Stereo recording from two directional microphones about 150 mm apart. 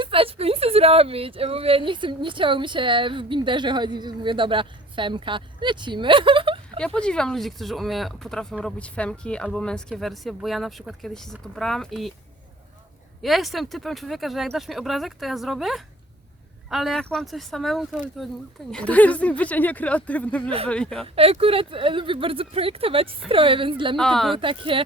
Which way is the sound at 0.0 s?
40° right (ahead or behind).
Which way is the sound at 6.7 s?
5° left (ahead or behind).